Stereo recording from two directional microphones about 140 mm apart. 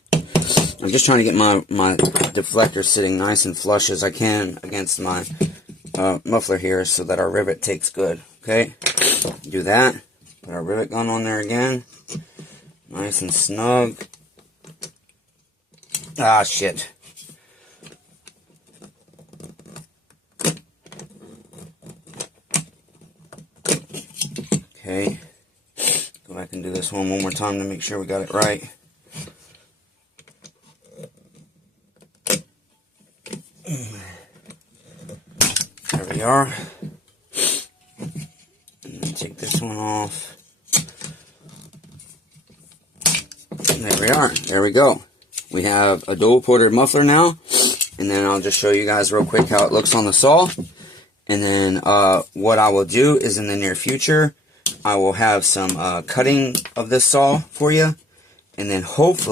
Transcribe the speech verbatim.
I'm just trying to get my, my deflector sitting nice and flush as I can against my uh, muffler here so that our rivet takes good. Okay, do that. Put our rivet gun on there again. Nice and snug. Ah, shit. Okay. Go back and do this one one more time to make sure we got it right. There we are. And then take this one off. And there we are. There we go. We have a dual ported muffler now. And then I'll just show you guys real quick how it looks on the saw. And then uh, what I will do is in the near future, I will have some uh, cutting of this saw for you. And then hopefully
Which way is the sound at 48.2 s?
15° left (ahead or behind).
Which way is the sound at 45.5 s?
40° left (ahead or behind).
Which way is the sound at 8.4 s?
15° left (ahead or behind).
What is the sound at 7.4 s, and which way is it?
Speech, 5° left (ahead or behind).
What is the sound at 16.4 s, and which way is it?
Speech, 15° left (ahead or behind).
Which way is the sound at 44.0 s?
20° left (ahead or behind).